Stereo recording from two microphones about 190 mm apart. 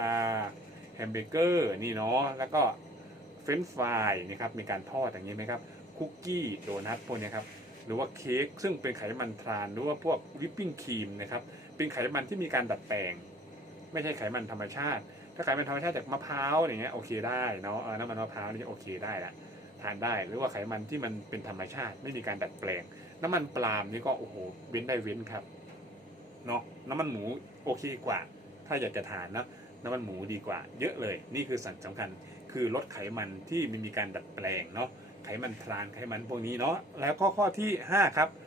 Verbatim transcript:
แฮมเบอร์เกอร์นี่เนาะแล้วก็เฟรนช์ฟรายนะครับมีการทอดอย่างนี้ไหมครับคุกกี้โดนัทพวกนี้ครับหรือว่าเค้กซึ่งเป็นไขมันทรานหรือว่าพวกวิปปิ้งครีมนะครับเป็นไขมันที่มีการดัดแปลงไม่ใช่ไขมันธรรมชาติถ้าไขมันธรรมชาติจากมะพร้าวอย่างเงี้ยโอเคได้เนาะน้ำมันมะพร้าวนี่โอเคได้ละทานได้หรือว่าไขมันที่มันเป็นธรรมชาติไม่มีการดัดแปลงน้ำมันปาล์มนี่ก็โอ้โหเว้นได้เว้นครับเนาะน้ำมันหมูโอเคกว่าถ้าอยากจะทานนะน้ำมันหมูดีกว่าเยอะเลยนี่คือสิ่งสำคัญคือลดไขมันที่ไม่มีการดัดแปลงเนาะไขมันทรานไขมันพวกนี้เนาะแล้วก็ข้อที่ห้าครับ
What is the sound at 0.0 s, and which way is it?
Livestock, 15° right (ahead or behind).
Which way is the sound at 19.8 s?
15° right (ahead or behind).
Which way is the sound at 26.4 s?
15° right (ahead or behind).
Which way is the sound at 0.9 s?
15° right (ahead or behind).